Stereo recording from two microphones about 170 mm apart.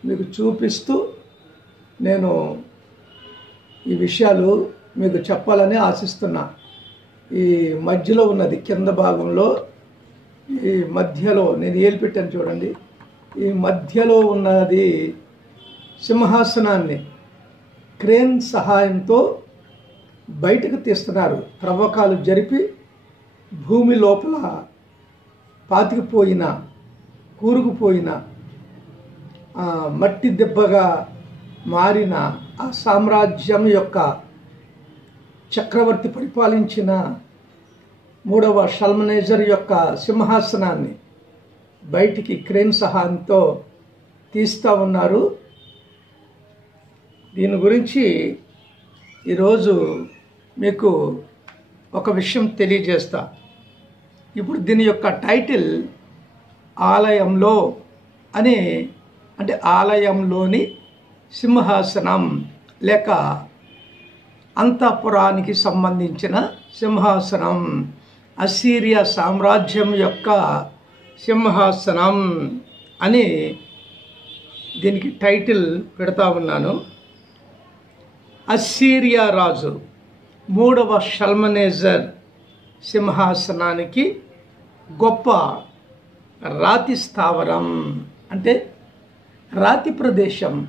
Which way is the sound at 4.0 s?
20° left (ahead or behind).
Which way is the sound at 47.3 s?
10° left (ahead or behind).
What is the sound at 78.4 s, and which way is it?
A man's voice, centre (ahead or behind).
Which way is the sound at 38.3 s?
20° left (ahead or behind).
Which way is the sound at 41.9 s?
20° left (ahead or behind).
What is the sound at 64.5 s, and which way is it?
Speech, centre (ahead or behind).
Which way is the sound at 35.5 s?
20° left (ahead or behind).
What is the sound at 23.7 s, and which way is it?
A man's voice, 20° left (ahead or behind).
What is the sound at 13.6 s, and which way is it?
Speech, 25° left (ahead or behind).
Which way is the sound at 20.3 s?
20° left (ahead or behind).